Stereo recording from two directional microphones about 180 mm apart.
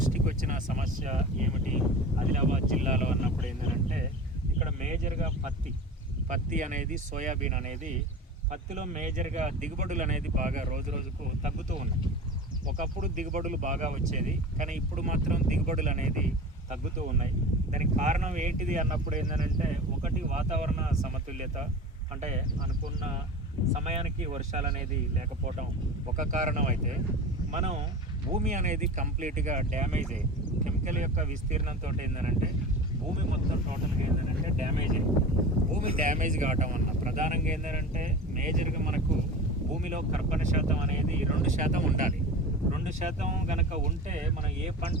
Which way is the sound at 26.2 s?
45° right (ahead or behind).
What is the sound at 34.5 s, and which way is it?
Speech, 45° right (ahead or behind).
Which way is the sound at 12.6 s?
45° right (ahead or behind).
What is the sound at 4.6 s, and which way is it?
Speech, 40° right (ahead or behind).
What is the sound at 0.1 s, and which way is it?
Speech, 45° right (ahead or behind).